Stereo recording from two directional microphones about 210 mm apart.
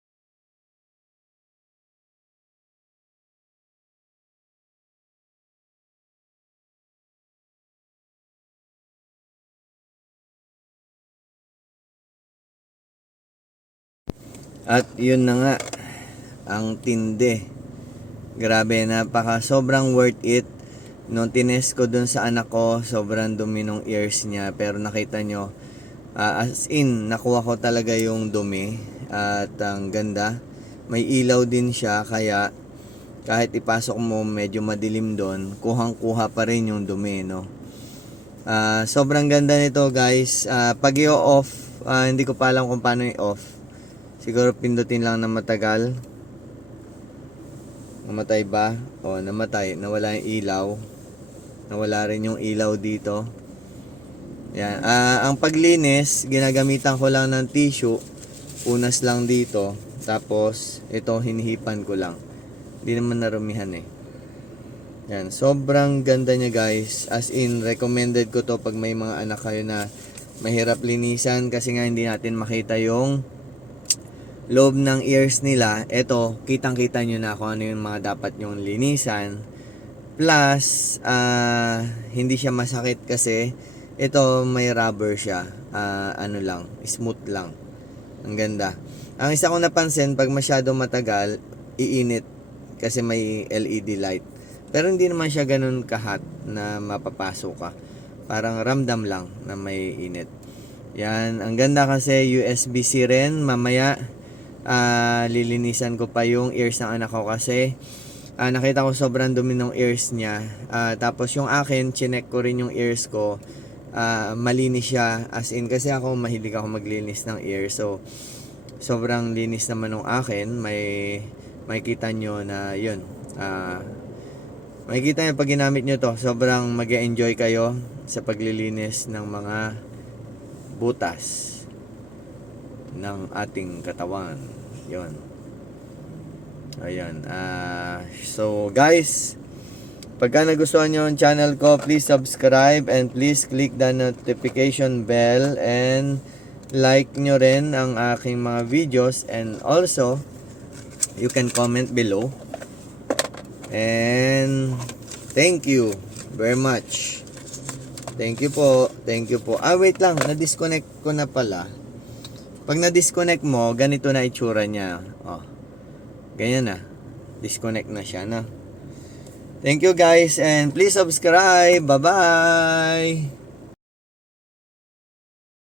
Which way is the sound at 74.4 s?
10° left (ahead or behind).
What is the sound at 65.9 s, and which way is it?
Speech, 15° left (ahead or behind).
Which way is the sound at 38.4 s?
15° left (ahead or behind).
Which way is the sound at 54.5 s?
10° left (ahead or behind).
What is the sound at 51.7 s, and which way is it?
Speech, 15° left (ahead or behind).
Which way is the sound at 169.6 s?
Centre (ahead or behind).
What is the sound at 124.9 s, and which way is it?
Speech, 10° left (ahead or behind).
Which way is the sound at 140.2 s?
10° left (ahead or behind).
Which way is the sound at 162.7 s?
15° left (ahead or behind).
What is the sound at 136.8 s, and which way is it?
Speech, 10° left (ahead or behind).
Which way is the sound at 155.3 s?
10° left (ahead or behind).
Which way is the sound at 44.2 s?
15° left (ahead or behind).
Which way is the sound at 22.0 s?
10° left (ahead or behind).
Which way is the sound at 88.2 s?
15° left (ahead or behind).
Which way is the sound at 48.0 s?
20° left (ahead or behind).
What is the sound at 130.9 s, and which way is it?
Speech, 10° left (ahead or behind).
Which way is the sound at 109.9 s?
10° left (ahead or behind).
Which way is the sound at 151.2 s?
10° left (ahead or behind).